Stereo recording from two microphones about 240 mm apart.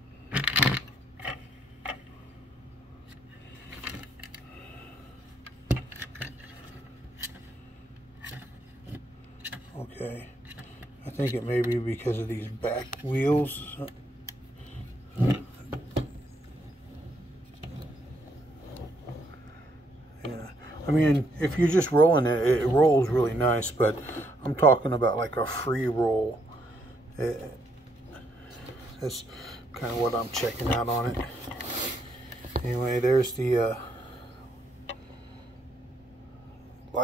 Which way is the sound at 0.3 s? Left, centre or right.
Centre.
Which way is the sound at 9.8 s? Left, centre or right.
Left.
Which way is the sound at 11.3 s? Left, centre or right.
Centre.